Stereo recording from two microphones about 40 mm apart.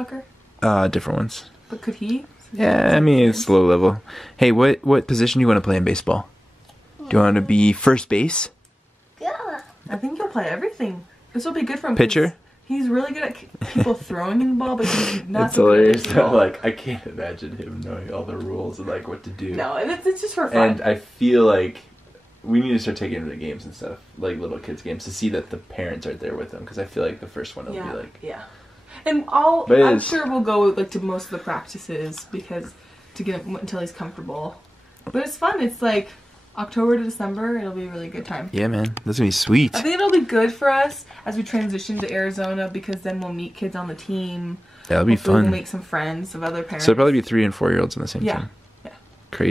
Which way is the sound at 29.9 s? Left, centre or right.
Left.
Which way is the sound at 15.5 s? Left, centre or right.
Left.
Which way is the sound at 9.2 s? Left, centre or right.
Centre.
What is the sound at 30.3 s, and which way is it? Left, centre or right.
Speech, centre.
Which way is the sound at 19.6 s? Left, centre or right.
Centre.